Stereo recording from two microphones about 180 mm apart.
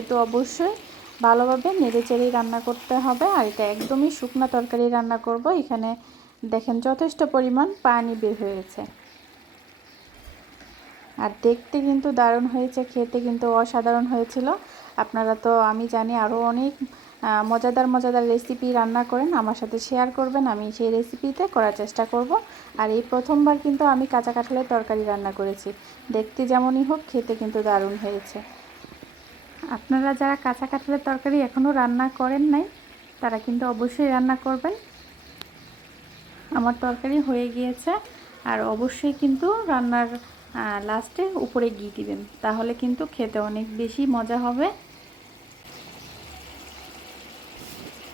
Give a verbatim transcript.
তো অবশ্যই ভালোভাবে নেড়েচেড়ে রান্না করতে হবে। আর এটা একদমই শুকনো তরকারি রান্না করব। এখানে দেখেন যথেষ্ট পরিমাণ পানি বের হয়েছে, আর দেখতে কিন্তু দারুণ হয়েছে, খেতে কিন্তু অসাধারণ হয়েছিল। আপনারা তো আমি জানি আরও অনেক মজাদার মজাদার রেসিপি রান্না করেন, আমার সাথে শেয়ার করবেন, আমি সেই রেসিপিতে করার চেষ্টা করব। আর এই প্রথমবার কিন্তু আমি কাঁচা কাঁঠালের তরকারি রান্না করেছি, দেখতে যেমনই হোক খেতে কিন্তু দারুণ হয়েছে। আপনারা যারা কাঁচা কাঁঠালের তরকারি এখনও রান্না করেন নাই তারা কিন্তু অবশ্যই রান্না করবেন। আমার তরকারি হয়ে গিয়েছে, আর অবশ্যই কিন্তু রান্নার লাস্টে উপরে ঘি দিবেন, তাহলে কিন্তু খেতে অনেক বেশি মজা হবে।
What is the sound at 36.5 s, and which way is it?
Speech, 20° right (ahead or behind).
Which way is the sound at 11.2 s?
20° right (ahead or behind).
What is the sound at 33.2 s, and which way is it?
Speech, 10° right (ahead or behind).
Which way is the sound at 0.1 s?
20° right (ahead or behind).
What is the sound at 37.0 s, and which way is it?
Speech, 5° right (ahead or behind).